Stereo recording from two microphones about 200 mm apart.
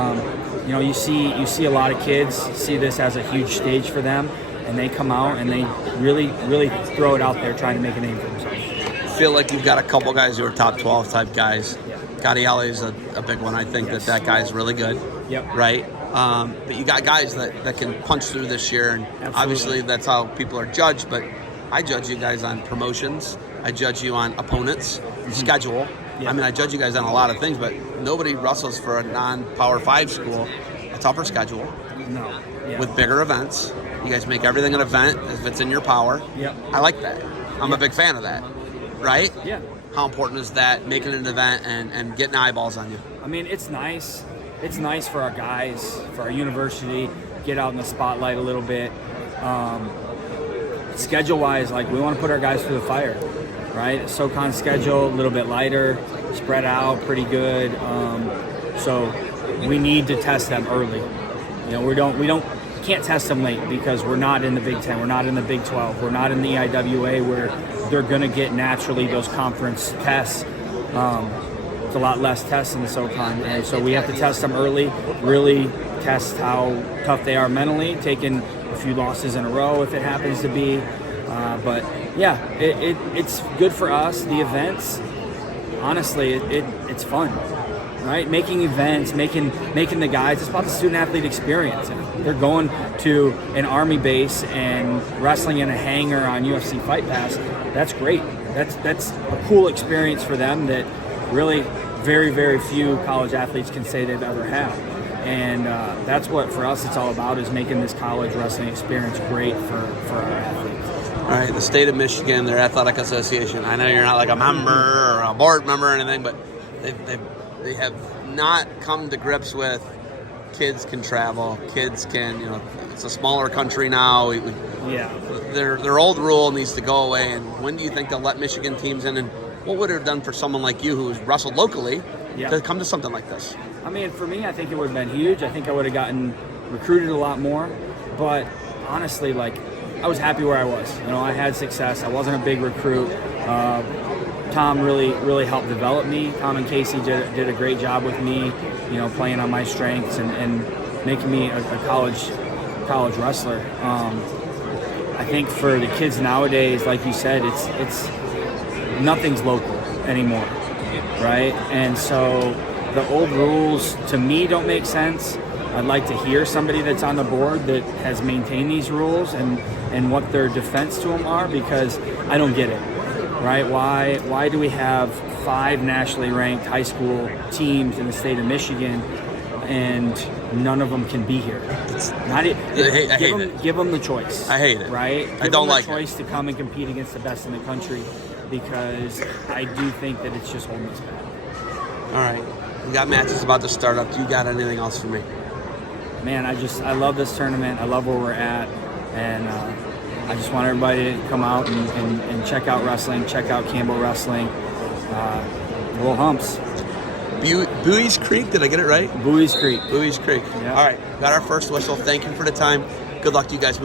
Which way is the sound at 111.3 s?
30° right (ahead or behind).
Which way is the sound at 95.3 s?
5° right (ahead or behind).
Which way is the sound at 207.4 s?
30° right (ahead or behind).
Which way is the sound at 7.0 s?
10° right (ahead or behind).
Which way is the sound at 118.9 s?
20° right (ahead or behind).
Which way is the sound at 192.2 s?
35° right (ahead or behind).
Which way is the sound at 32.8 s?
30° right (ahead or behind).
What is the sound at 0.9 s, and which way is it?
Speech, 15° right (ahead or behind).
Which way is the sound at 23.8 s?
30° right (ahead or behind).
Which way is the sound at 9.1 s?
35° right (ahead or behind).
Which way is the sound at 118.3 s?
25° right (ahead or behind).